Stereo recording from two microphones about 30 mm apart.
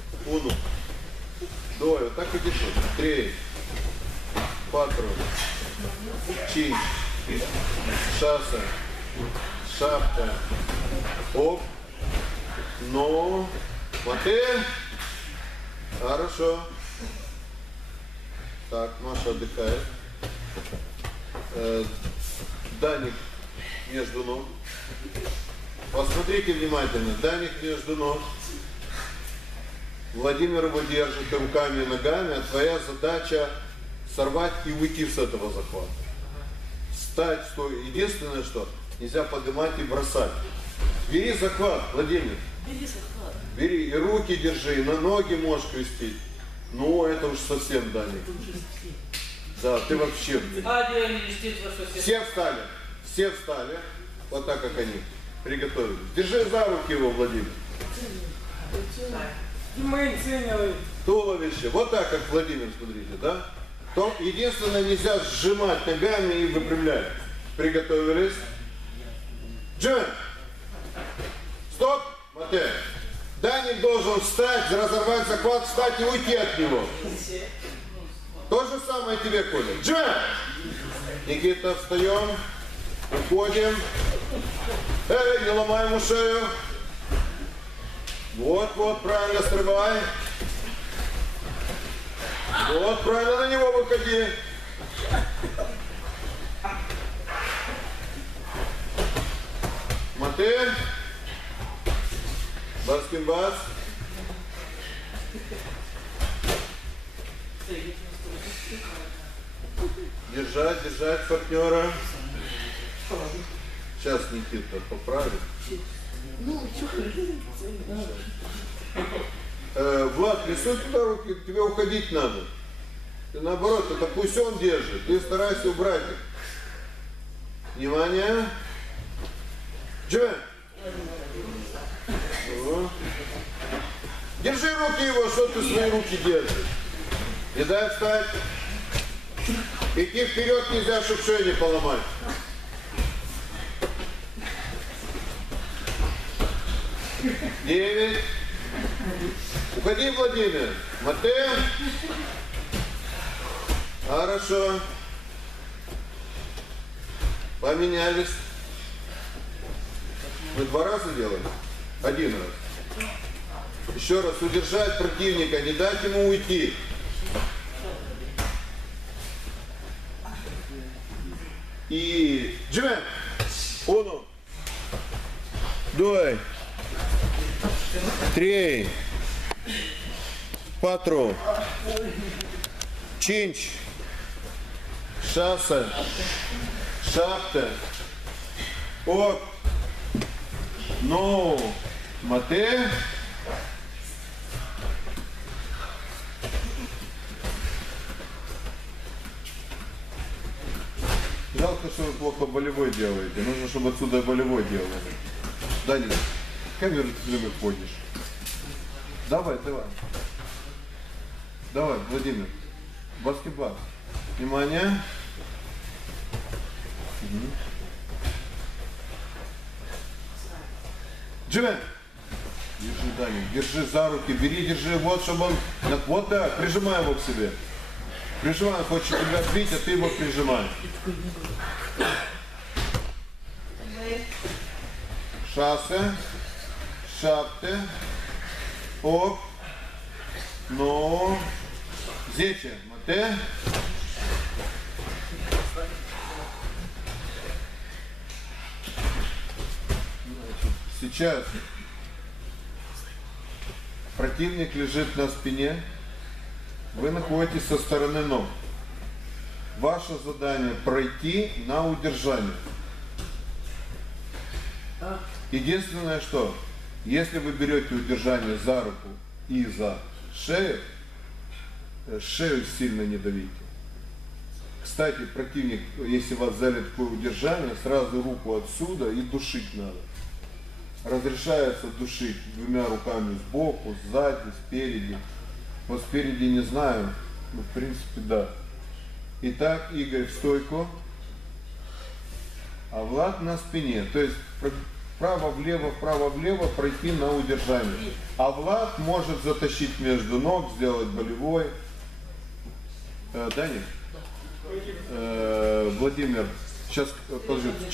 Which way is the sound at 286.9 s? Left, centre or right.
Centre.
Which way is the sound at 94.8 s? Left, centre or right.
Centre.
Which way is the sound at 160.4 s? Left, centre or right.
Centre.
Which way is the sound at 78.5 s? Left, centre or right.
Centre.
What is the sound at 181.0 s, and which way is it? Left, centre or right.
Speech, centre.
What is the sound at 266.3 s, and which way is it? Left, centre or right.
A man's voice, right.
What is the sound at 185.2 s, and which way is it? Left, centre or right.
Speech, centre.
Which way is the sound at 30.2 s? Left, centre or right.
Centre.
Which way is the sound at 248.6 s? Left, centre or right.
Centre.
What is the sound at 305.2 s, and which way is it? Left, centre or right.
Speech, right.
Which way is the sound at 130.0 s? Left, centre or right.
Centre.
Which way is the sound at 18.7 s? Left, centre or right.
Centre.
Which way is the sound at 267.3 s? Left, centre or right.
Centre.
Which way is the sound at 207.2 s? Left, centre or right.
Centre.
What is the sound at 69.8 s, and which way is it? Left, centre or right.
Speech, centre.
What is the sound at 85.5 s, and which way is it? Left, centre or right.
A man's voice, centre.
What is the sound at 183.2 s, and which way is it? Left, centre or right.
A man's voice, centre.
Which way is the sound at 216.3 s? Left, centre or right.
Centre.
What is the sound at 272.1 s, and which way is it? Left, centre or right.
Speech, centre.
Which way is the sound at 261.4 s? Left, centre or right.
Centre.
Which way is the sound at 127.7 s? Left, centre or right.
Centre.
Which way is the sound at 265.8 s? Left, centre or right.
Centre.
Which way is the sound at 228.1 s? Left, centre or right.
Centre.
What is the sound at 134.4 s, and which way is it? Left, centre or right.
A man's voice, centre.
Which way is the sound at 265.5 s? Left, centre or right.
Centre.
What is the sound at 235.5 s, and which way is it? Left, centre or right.
Speech, centre.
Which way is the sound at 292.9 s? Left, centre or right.
Centre.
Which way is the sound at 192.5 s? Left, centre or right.
Right.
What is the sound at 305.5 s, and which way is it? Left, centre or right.
A man's voice, centre.